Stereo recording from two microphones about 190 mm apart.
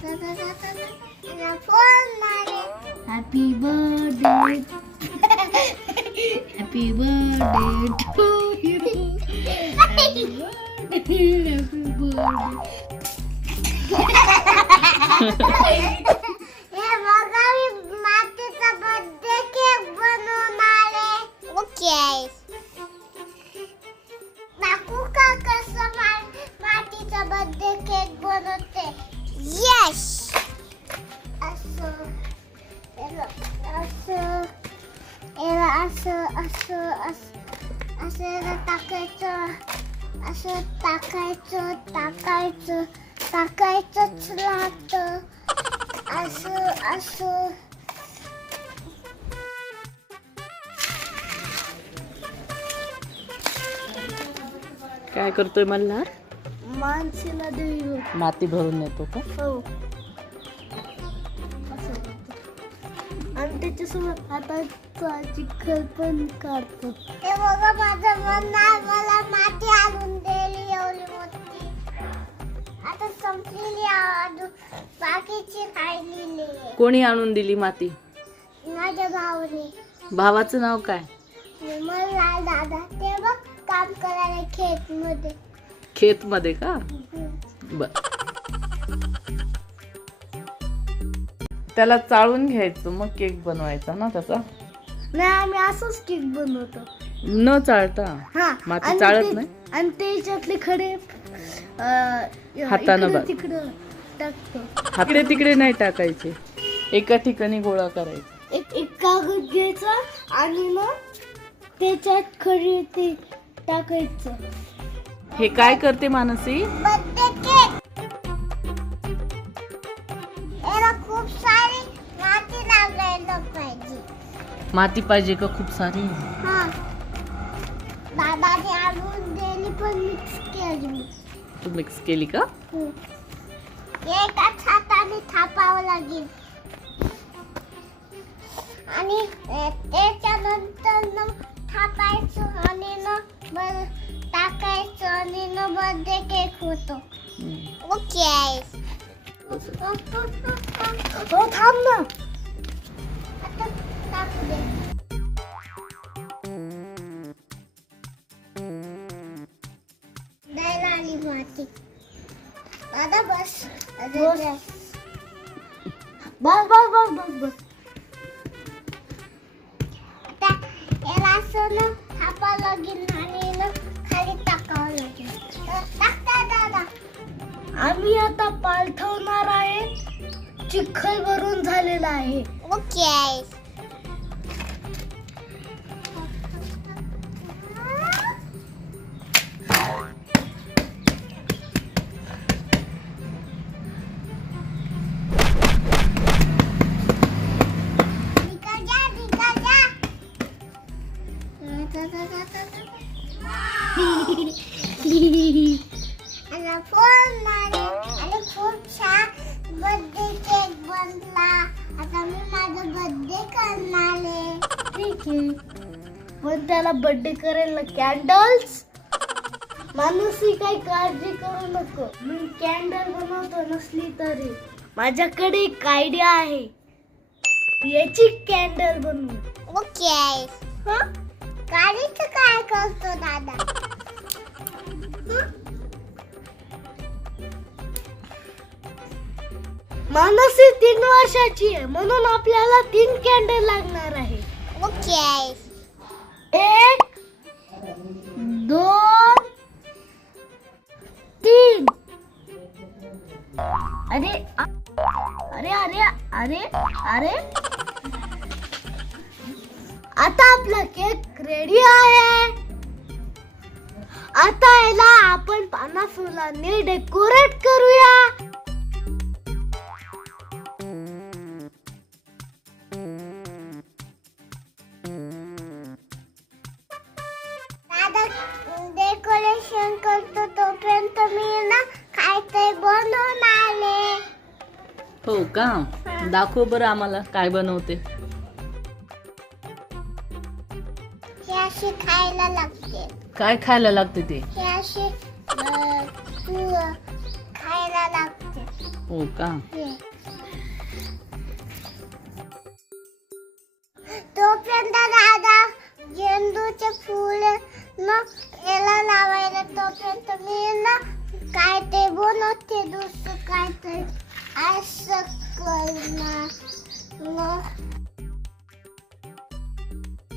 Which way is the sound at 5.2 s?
35° right (ahead or behind).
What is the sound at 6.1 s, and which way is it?
Baby laughter, 15° right (ahead or behind).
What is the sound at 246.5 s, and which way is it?
A child's voice, 10° left (ahead or behind).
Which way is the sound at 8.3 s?
20° right (ahead or behind).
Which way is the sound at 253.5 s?
Centre (ahead or behind).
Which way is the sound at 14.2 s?
20° right (ahead or behind).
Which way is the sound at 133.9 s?
5° right (ahead or behind).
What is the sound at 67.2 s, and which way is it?
Music, 10° right (ahead or behind).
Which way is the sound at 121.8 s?
10° right (ahead or behind).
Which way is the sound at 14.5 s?
Centre (ahead or behind).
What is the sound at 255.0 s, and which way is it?
Music, centre (ahead or behind).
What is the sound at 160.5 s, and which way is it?
Child singing, 40° right (ahead or behind).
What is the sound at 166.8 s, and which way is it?
A child's voice, 5° left (ahead or behind).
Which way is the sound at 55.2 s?
15° left (ahead or behind).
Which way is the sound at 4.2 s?
Centre (ahead or behind).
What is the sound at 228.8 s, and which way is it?
Music, centre (ahead or behind).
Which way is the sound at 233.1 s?
5° right (ahead or behind).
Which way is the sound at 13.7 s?
Centre (ahead or behind).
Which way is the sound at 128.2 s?
20° right (ahead or behind).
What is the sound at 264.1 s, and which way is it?
Music, 5° right (ahead or behind).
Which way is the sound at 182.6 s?
Centre (ahead or behind).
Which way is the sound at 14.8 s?
10° right (ahead or behind).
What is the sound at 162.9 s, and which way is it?
A child's voice, 40° right (ahead or behind).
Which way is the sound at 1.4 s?
40° right (ahead or behind).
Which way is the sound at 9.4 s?
Centre (ahead or behind).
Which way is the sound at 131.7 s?
5° left (ahead or behind).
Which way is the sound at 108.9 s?
20° left (ahead or behind).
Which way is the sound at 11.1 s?
20° right (ahead or behind).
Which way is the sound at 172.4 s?
30° right (ahead or behind).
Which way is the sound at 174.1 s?
35° right (ahead or behind).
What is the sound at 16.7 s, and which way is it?
Child singing, 5° right (ahead or behind).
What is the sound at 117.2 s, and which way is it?
Music, 10° right (ahead or behind).